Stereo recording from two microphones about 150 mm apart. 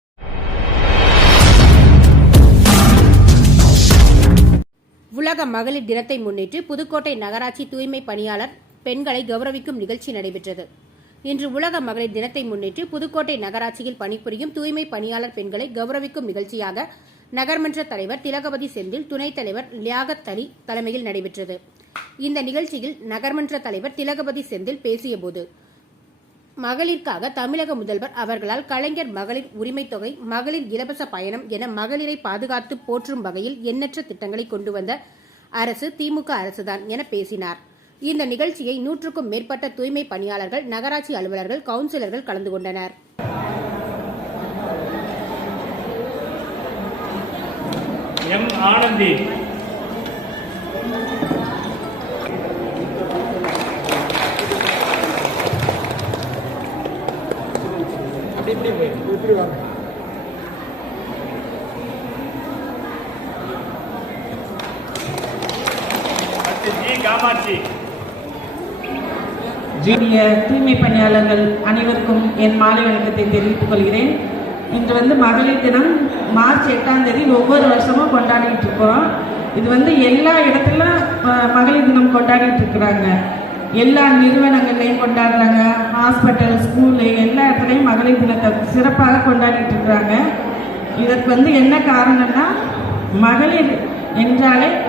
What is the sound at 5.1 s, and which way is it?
A woman's voice, 15° right (ahead or behind).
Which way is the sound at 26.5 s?
25° right (ahead or behind).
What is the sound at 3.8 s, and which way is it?
Music, centre (ahead or behind).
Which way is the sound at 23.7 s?
20° right (ahead or behind).